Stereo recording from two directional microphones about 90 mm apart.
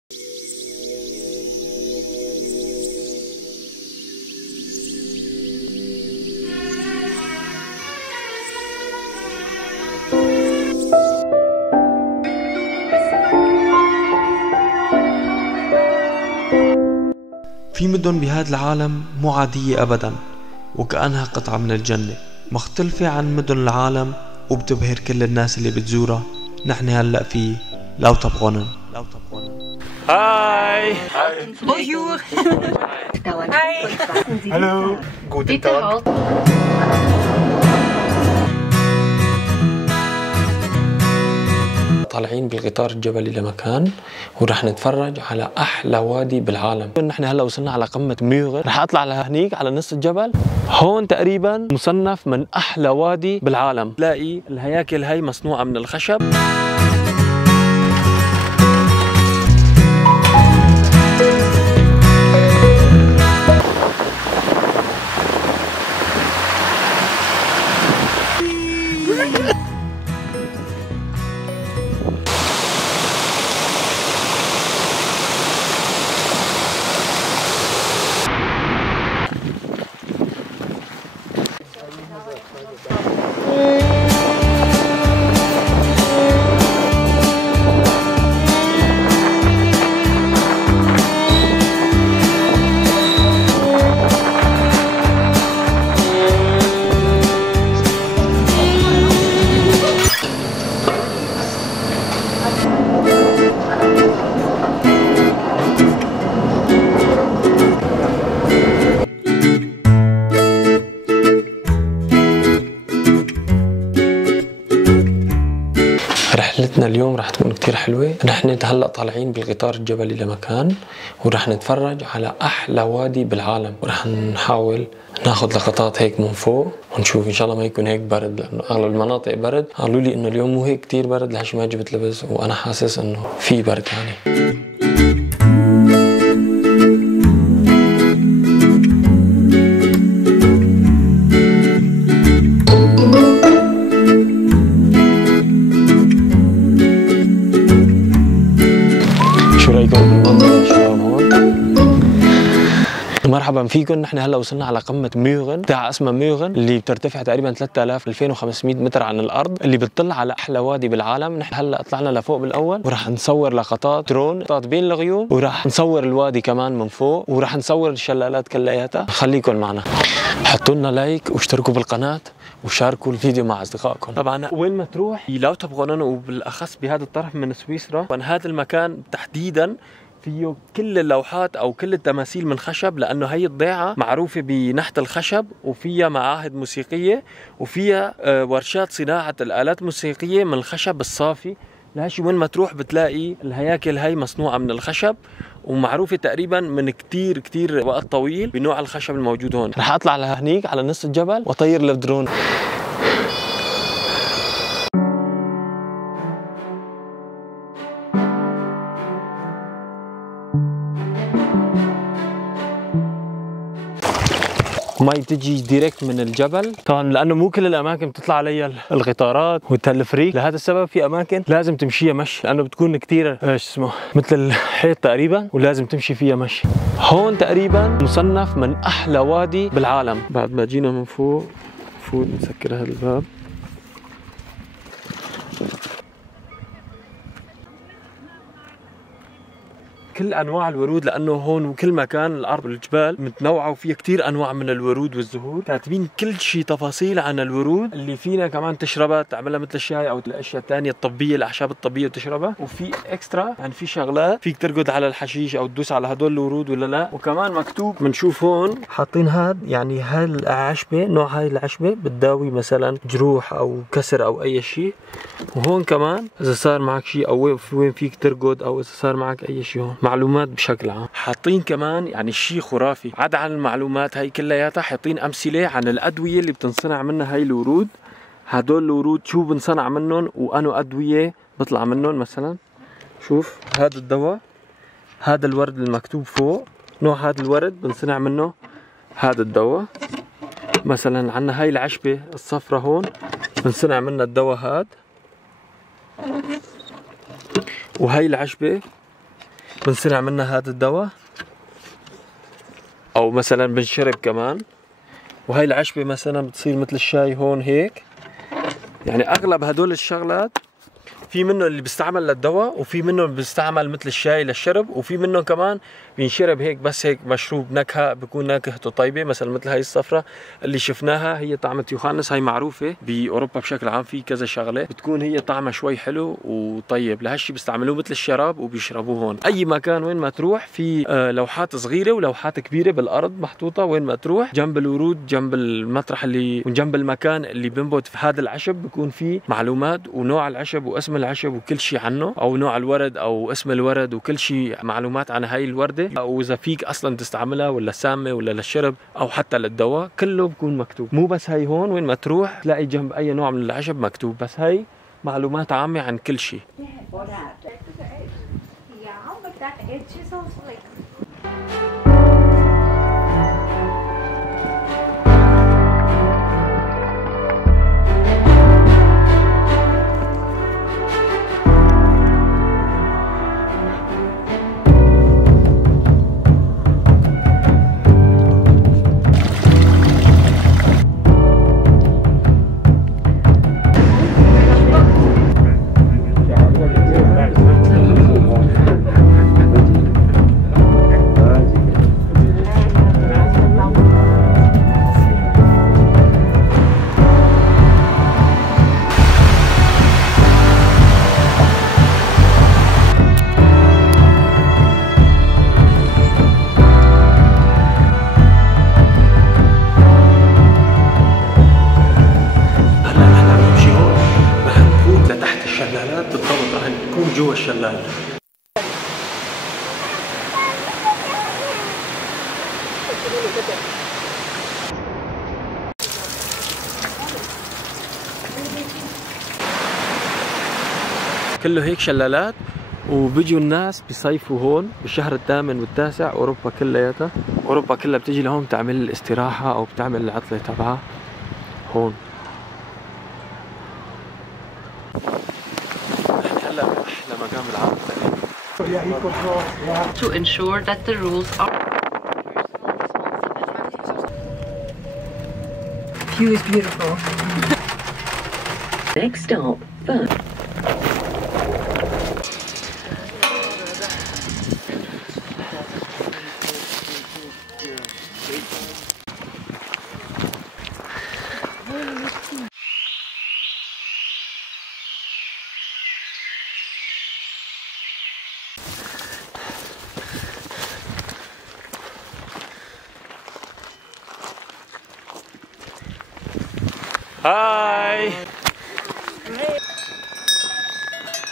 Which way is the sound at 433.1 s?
35° right (ahead or behind).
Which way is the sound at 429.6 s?
Centre (ahead or behind).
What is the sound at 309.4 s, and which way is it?
Speech, 35° left (ahead or behind).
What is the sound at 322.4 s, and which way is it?
Speech, 5° right (ahead or behind).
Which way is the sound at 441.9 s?
20° right (ahead or behind).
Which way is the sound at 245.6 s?
20° left (ahead or behind).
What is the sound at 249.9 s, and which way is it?
A man's voice, 15° left (ahead or behind).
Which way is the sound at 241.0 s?
Centre (ahead or behind).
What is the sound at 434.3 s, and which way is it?
Speech, 5° right (ahead or behind).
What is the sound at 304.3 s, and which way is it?
Speech, 10° left (ahead or behind).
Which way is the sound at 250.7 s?
Centre (ahead or behind).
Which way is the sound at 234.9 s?
50° left (ahead or behind).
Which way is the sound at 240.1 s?
15° left (ahead or behind).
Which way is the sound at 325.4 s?
5° right (ahead or behind).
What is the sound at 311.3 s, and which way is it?
Speech, 5° left (ahead or behind).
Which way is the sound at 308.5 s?
Centre (ahead or behind).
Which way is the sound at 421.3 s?
20° right (ahead or behind).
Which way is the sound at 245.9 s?
Centre (ahead or behind).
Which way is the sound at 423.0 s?
15° right (ahead or behind).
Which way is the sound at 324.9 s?
15° right (ahead or behind).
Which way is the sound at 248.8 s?
5° left (ahead or behind).